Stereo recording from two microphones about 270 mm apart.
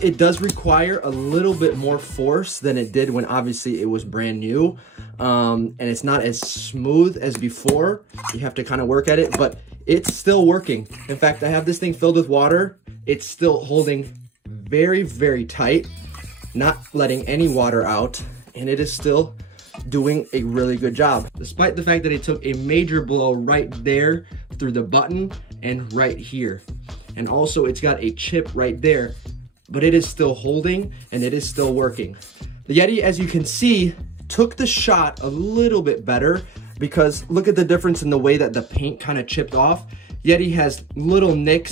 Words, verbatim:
It does require a little bit more force than it did when obviously it was brand new. Um, and it's not as smooth as before. You have to kind of work at it, but it's still working. In fact, I have this thing filled with water. It's still holding very, very tight, not letting any water out, and it is still doing a really good job. Despite the fact that it took a major blow right there through the button and right here. And also it's got a chip right there, but it is still holding and it is still working. The Yeti, as you can see, took the shot a little bit better because look at the difference in the way that the paint kind of chipped off. Yeti has little nicks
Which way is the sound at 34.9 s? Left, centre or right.
Left.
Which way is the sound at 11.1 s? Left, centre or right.
Left.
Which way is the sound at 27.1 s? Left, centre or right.
Left.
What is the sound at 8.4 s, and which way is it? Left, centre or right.
Speech, left.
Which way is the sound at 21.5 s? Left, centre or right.
Left.